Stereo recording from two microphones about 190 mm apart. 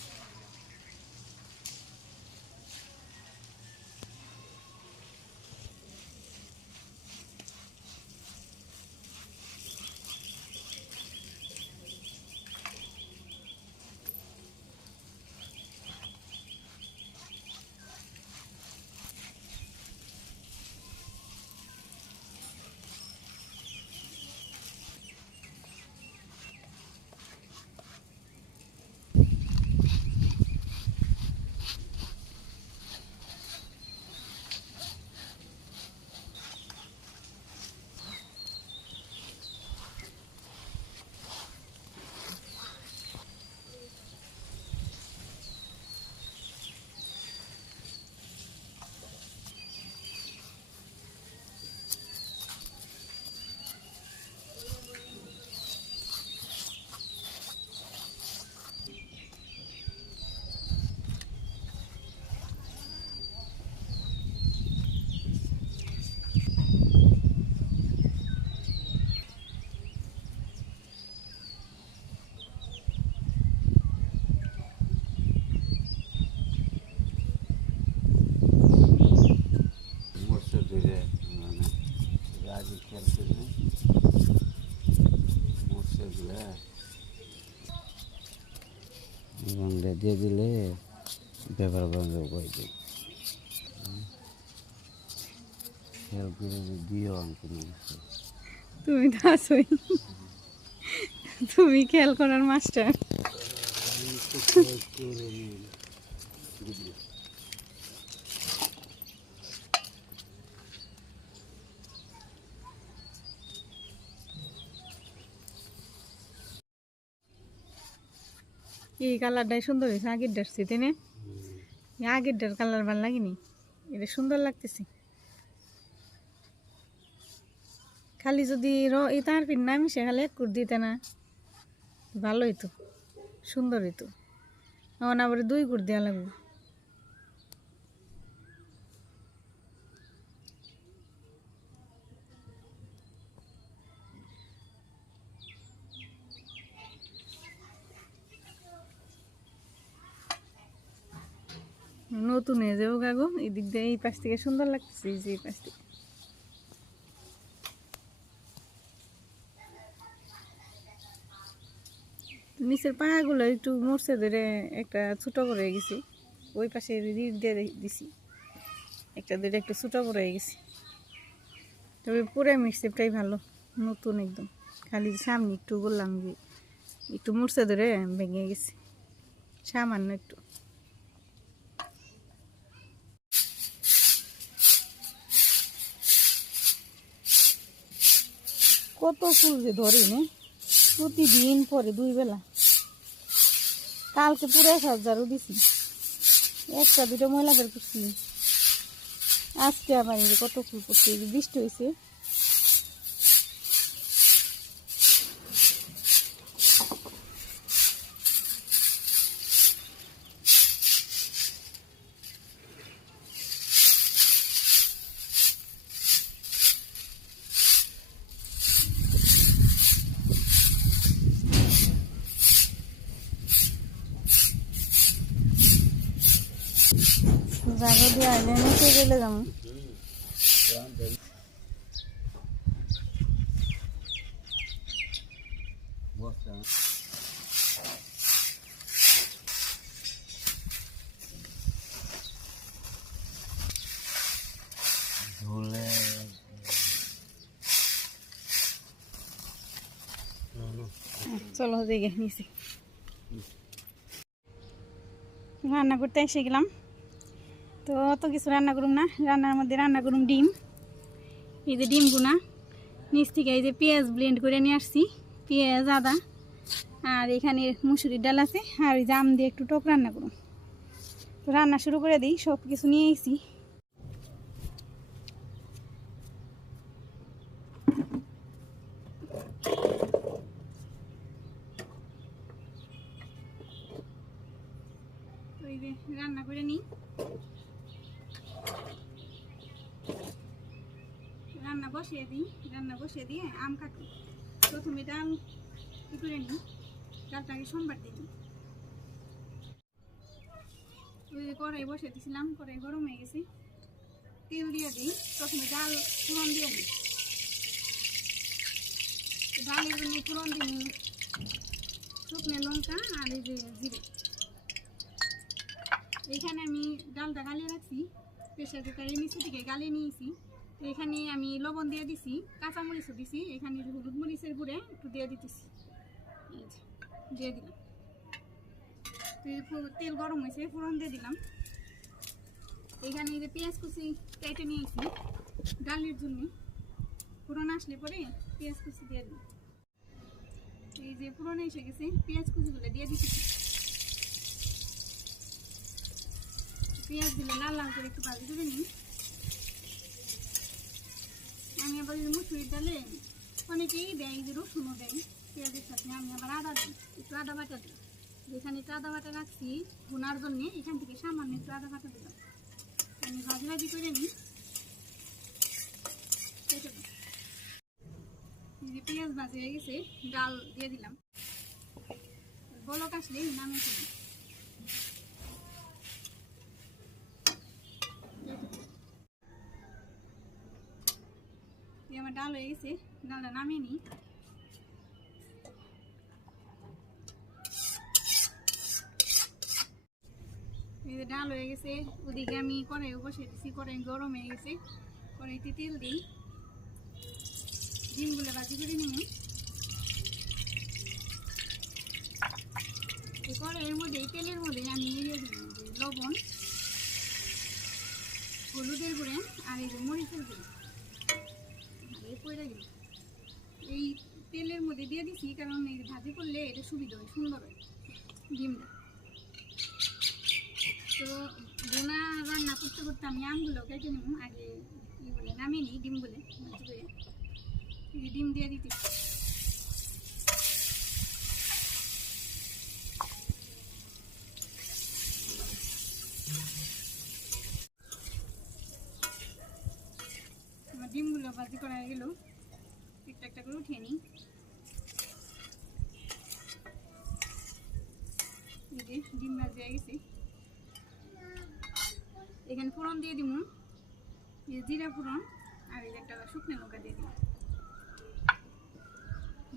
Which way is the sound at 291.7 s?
5° left (ahead or behind).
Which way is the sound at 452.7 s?
Centre (ahead or behind).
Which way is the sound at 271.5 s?
Centre (ahead or behind).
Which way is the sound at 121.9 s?
Centre (ahead or behind).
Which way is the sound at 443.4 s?
Centre (ahead or behind).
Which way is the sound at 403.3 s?
10° left (ahead or behind).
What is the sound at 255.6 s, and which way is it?
Speech, centre (ahead or behind).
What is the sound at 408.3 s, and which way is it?
Water, 10° left (ahead or behind).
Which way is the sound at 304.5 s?
5° left (ahead or behind).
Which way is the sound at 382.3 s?
5° left (ahead or behind).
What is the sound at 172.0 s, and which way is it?
Speech, 10° right (ahead or behind).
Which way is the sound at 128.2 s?
5° right (ahead or behind).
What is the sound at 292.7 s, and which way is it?
Speech, 5° left (ahead or behind).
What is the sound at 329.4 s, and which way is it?
A woman's voice, 5° left (ahead or behind).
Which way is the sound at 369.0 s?
5° left (ahead or behind).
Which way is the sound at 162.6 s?
5° right (ahead or behind).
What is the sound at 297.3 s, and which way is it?
Speech, 5° left (ahead or behind).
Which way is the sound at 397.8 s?
10° left (ahead or behind).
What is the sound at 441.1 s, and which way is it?
Speech, 5° left (ahead or behind).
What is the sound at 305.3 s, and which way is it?
Water, 10° left (ahead or behind).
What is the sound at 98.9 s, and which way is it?
Speech, centre (ahead or behind).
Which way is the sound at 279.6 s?
10° left (ahead or behind).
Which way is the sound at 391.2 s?
Centre (ahead or behind).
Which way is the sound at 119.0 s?
5° right (ahead or behind).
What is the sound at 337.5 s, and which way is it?
A woman's voice, 5° left (ahead or behind).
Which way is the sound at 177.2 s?
Centre (ahead or behind).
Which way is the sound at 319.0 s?
10° left (ahead or behind).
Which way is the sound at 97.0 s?
15° left (ahead or behind).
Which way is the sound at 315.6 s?
Centre (ahead or behind).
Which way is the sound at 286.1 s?
5° left (ahead or behind).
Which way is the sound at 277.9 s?
Centre (ahead or behind).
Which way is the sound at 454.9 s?
5° left (ahead or behind).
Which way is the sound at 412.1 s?
30° right (ahead or behind).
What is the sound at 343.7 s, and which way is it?
Water, 10° left (ahead or behind).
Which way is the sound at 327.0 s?
Centre (ahead or behind).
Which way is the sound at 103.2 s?
10° left (ahead or behind).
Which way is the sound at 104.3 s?
10° left (ahead or behind).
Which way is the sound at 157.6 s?
15° right (ahead or behind).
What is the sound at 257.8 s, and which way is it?
Speech, centre (ahead or behind).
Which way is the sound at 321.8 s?
5° left (ahead or behind).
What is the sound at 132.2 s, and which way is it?
Speech, centre (ahead or behind).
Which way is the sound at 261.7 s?
5° left (ahead or behind).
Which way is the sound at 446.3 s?
10° left (ahead or behind).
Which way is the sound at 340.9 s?
Centre (ahead or behind).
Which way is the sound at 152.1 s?
5° right (ahead or behind).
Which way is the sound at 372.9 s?
10° left (ahead or behind).